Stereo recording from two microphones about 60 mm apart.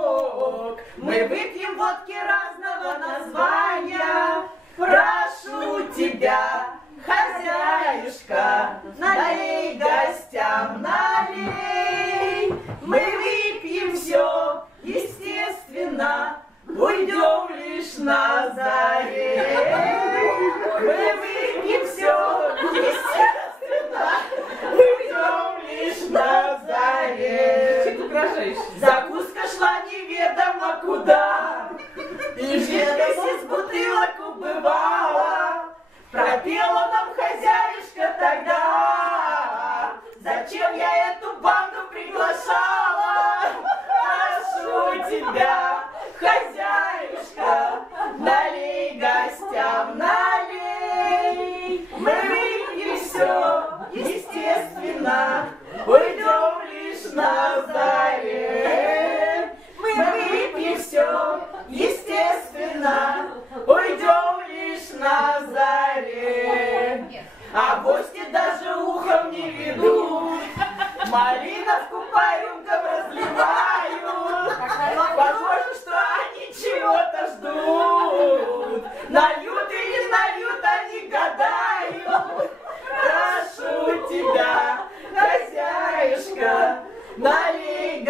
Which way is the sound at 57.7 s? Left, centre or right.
Centre.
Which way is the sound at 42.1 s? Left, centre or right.
Centre.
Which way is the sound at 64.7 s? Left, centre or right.
Centre.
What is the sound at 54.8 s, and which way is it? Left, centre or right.
Battle cry, centre.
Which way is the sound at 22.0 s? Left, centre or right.
Centre.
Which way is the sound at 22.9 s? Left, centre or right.
Centre.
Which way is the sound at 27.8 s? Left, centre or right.
Right.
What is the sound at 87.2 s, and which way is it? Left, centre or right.
Singing, centre.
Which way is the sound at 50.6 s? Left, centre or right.
Centre.